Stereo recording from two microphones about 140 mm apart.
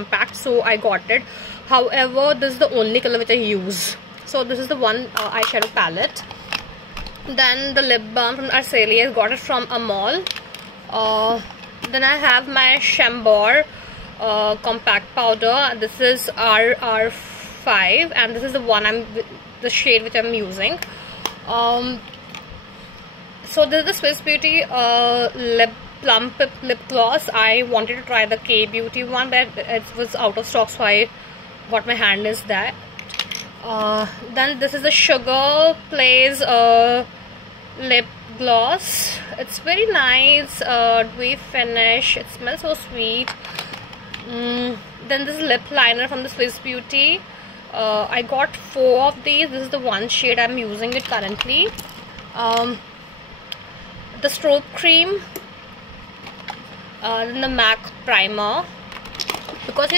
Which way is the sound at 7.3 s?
25° right (ahead or behind).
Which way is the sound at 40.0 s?
10° right (ahead or behind).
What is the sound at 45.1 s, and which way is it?
A woman's voice, 15° right (ahead or behind).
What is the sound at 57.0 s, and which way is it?
A woman's voice, 15° right (ahead or behind).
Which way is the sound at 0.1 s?
20° right (ahead or behind).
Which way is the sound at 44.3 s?
25° right (ahead or behind).